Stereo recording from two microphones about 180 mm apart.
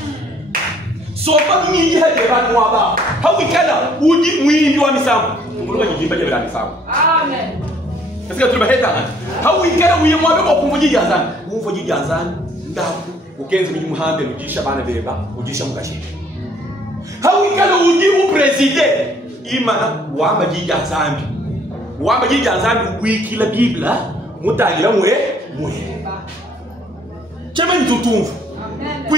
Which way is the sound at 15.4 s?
15° right (ahead or behind).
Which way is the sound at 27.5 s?
25° right (ahead or behind).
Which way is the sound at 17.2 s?
15° right (ahead or behind).